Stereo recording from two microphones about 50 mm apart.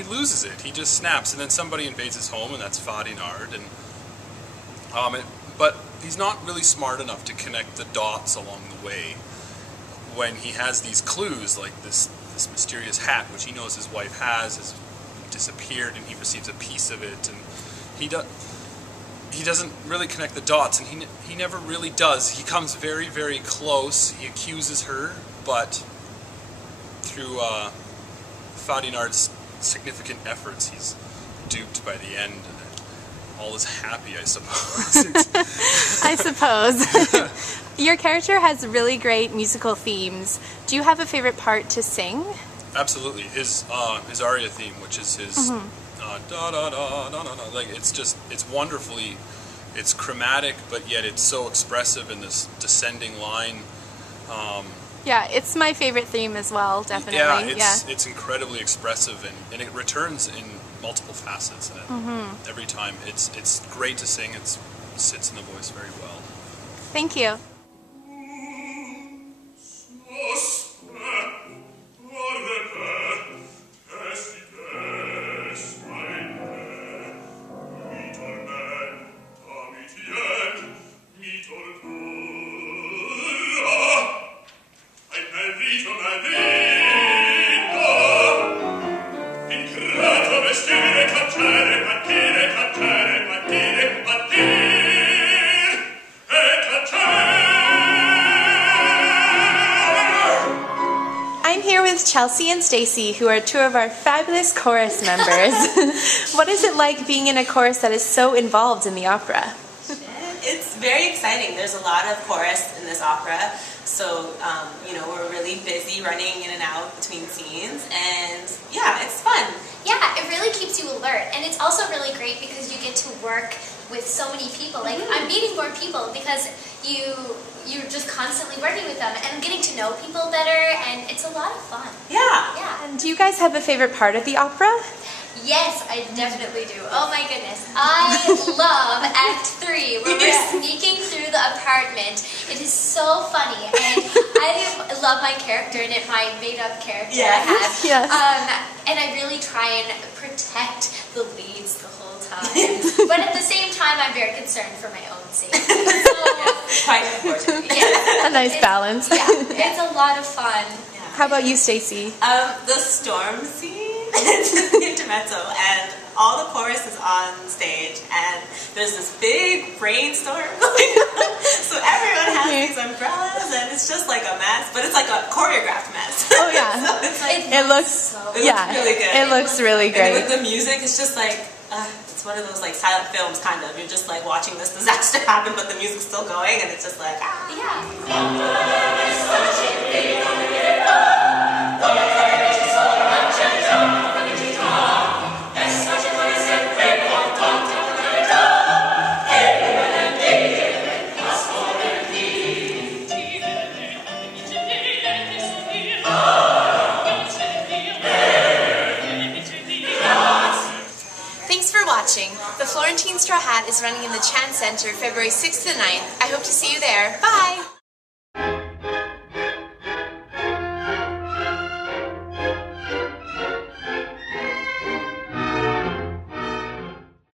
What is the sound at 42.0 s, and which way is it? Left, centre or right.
A woman's voice, centre.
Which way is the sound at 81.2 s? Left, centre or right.
Centre.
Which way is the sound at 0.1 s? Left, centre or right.
Centre.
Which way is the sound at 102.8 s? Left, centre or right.
Centre.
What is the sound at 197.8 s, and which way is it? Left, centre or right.
Opera, centre.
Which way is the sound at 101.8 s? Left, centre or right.
Centre.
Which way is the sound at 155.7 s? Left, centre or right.
Centre.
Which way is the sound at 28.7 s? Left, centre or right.
Centre.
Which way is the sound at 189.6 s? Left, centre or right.
Centre.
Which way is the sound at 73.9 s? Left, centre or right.
Centre.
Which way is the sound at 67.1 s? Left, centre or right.
Left.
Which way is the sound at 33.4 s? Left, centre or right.
Centre.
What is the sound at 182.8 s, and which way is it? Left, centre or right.
Choir, centre.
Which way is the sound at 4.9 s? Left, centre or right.
Centre.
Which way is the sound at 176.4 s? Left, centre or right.
Centre.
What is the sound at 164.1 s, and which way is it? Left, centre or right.
A man's voice, centre.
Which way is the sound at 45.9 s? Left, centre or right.
Centre.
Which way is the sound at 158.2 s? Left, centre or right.
Left.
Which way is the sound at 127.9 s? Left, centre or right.
Centre.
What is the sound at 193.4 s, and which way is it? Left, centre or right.
Music, centre.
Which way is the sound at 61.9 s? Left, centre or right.
Centre.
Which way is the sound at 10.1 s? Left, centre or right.
Centre.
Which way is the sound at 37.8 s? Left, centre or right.
Centre.